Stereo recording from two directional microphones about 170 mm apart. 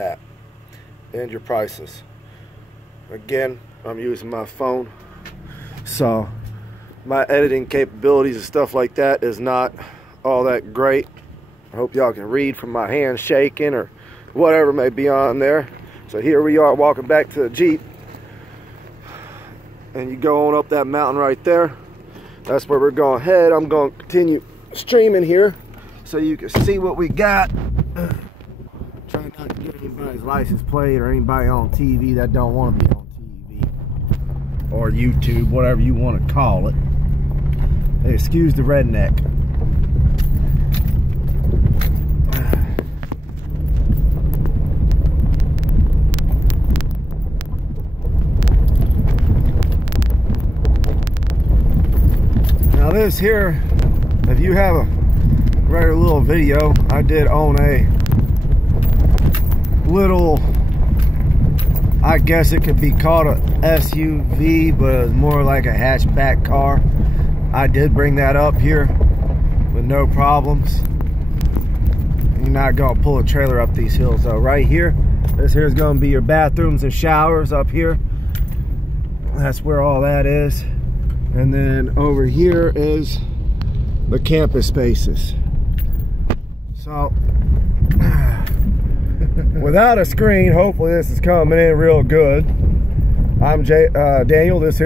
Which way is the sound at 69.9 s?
5° left (ahead or behind).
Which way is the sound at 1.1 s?
20° left (ahead or behind).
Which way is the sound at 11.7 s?
15° left (ahead or behind).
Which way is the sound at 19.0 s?
15° right (ahead or behind).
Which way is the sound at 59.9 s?
5° left (ahead or behind).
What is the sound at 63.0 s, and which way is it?
Speech, 5° left (ahead or behind).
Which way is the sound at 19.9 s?
15° right (ahead or behind).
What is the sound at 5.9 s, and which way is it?
Speech, 15° left (ahead or behind).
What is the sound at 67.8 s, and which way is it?
Speech, 5° right (ahead or behind).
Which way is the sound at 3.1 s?
20° left (ahead or behind).